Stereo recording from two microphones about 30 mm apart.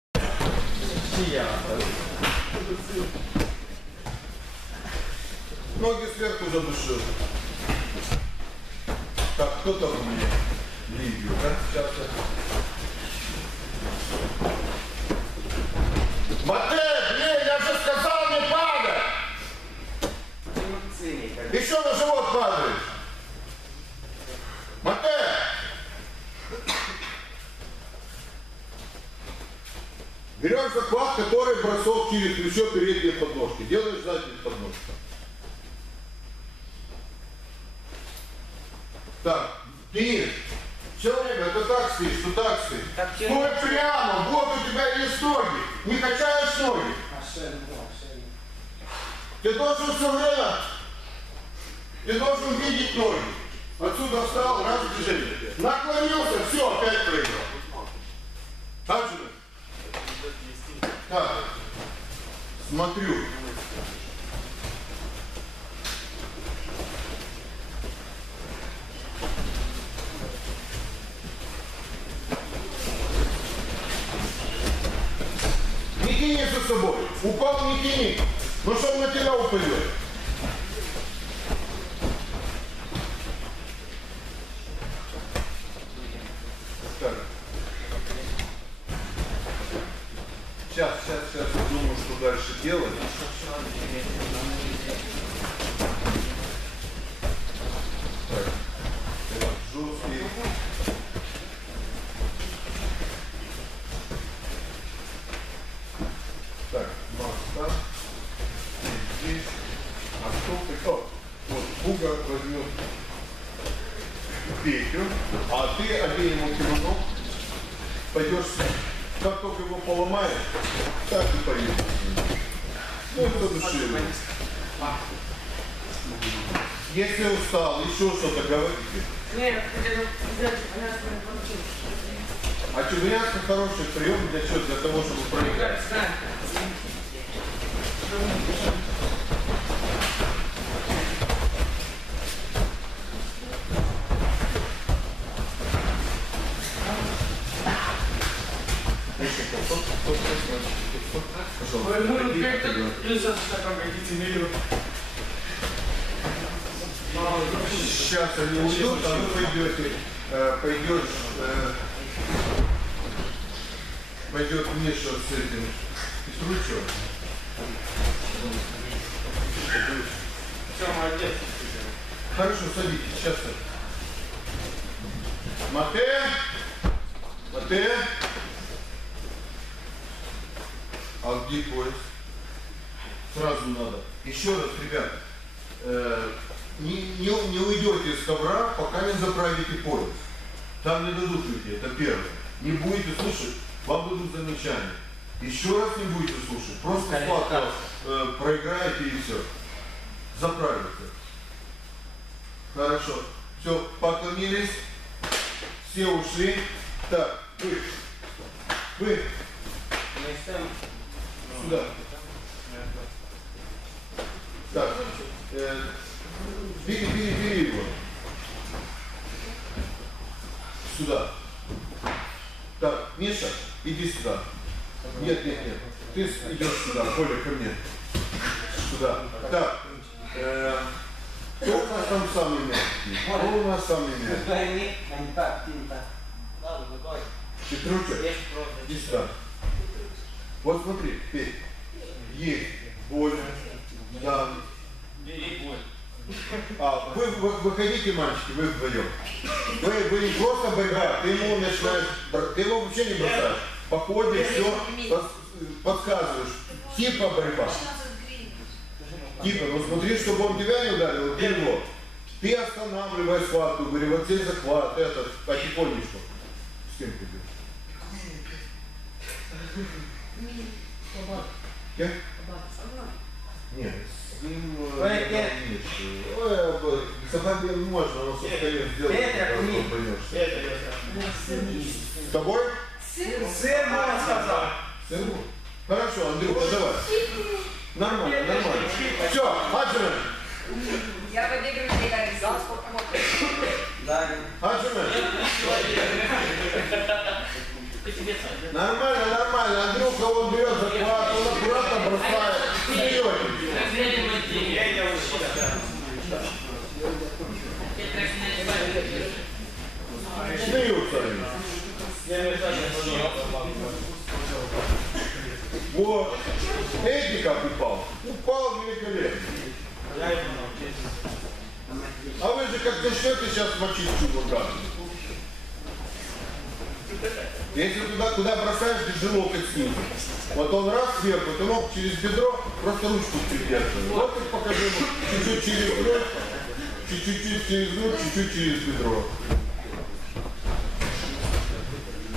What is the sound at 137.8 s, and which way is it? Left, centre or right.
Train, centre.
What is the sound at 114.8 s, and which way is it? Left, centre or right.
A man's voice, centre.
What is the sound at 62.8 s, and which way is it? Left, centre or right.
Drawer open or close, centre.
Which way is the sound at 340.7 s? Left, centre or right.
Centre.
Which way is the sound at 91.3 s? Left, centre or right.
Centre.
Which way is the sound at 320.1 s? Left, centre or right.
Centre.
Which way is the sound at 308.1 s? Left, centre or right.
Centre.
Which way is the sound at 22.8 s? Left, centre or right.
Centre.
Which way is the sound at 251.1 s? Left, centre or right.
Centre.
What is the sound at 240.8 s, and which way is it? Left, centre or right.
A man's voice, centre.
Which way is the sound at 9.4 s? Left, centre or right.
Centre.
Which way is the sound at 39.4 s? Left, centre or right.
Centre.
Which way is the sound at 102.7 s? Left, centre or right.
Centre.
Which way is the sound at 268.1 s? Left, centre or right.
Centre.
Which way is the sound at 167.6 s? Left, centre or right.
Centre.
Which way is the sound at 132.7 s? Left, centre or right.
Centre.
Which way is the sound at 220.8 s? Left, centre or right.
Centre.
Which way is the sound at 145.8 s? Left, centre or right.
Centre.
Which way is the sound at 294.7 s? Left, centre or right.
Centre.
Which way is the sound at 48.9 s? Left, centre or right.
Centre.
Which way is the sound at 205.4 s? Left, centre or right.
Centre.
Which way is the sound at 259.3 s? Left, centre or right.
Centre.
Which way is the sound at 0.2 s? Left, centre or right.
Centre.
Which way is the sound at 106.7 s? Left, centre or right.
Centre.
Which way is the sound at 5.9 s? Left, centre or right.
Centre.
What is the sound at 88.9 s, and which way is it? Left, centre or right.
Music, centre.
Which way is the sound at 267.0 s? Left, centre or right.
Centre.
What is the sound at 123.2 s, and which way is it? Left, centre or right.
Speech, centre.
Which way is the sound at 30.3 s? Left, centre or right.
Centre.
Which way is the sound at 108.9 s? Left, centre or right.
Centre.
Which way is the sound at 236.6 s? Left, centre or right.
Centre.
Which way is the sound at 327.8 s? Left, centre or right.
Centre.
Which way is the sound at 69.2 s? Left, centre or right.
Centre.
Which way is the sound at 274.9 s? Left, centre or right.
Centre.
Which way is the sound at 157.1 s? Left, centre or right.
Centre.